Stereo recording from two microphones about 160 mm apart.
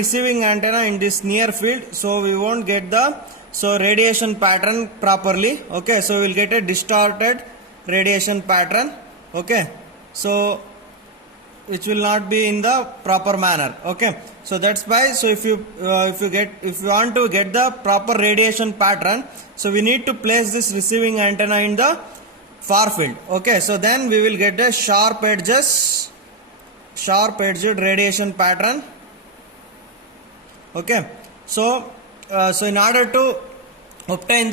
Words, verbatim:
receiving antenna in this near field, so we won't get the so radiation pattern properly. Okay, so we will get a distorted radiation pattern. Okay, so which will not be in the proper manner. Okay, so that's why, so if you uh, if you get if you want to get the proper radiation pattern, so we need to place this receiving antenna in the far field. Okay, so then we will get a sharp edges sharp edged radiation pattern. Okay, so uh, so in order to obtain the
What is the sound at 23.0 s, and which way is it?
Speech, 50° right (ahead or behind).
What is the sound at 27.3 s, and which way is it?
A man's voice, 60° right (ahead or behind).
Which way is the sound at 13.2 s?
45° right (ahead or behind).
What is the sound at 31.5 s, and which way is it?
A man's voice, 70° right (ahead or behind).